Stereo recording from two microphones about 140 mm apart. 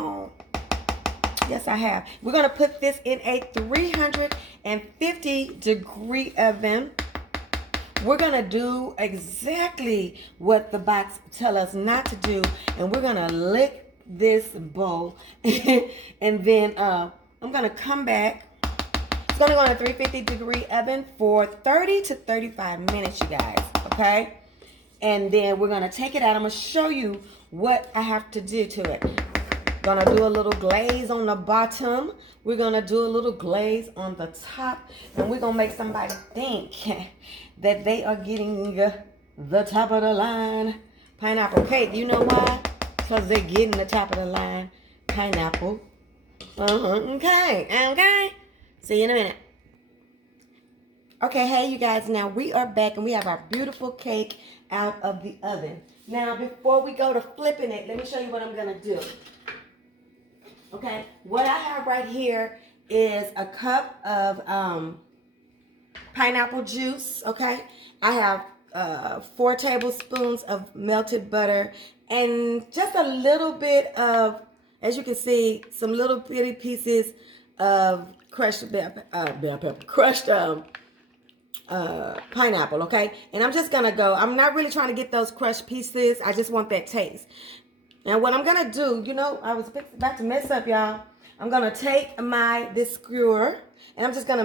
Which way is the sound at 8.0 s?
50° right (ahead or behind).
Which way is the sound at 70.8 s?
40° right (ahead or behind).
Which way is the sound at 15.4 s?
50° right (ahead or behind).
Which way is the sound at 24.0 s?
50° right (ahead or behind).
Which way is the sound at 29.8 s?
45° right (ahead or behind).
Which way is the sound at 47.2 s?
50° right (ahead or behind).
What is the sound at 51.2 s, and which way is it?
A woman's voice, 45° right (ahead or behind).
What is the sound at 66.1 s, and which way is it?
Speech, 20° right (ahead or behind).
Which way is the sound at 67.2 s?
45° right (ahead or behind).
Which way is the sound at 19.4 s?
45° right (ahead or behind).